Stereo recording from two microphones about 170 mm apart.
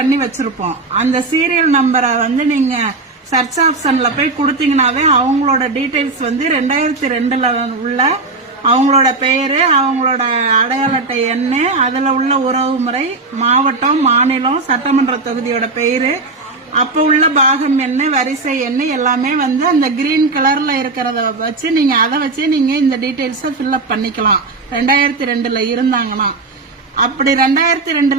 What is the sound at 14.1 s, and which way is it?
Speech, 40° right (ahead or behind).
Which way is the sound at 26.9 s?
45° right (ahead or behind).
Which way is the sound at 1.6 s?
40° right (ahead or behind).